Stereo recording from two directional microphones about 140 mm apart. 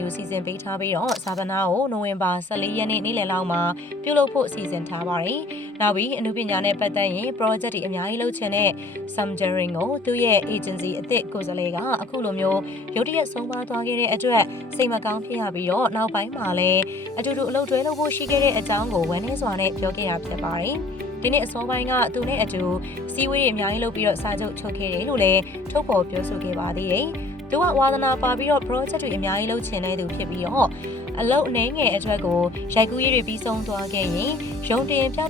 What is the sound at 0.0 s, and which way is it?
Speech, 15° left (ahead or behind).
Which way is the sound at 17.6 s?
15° left (ahead or behind).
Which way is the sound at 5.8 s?
15° left (ahead or behind).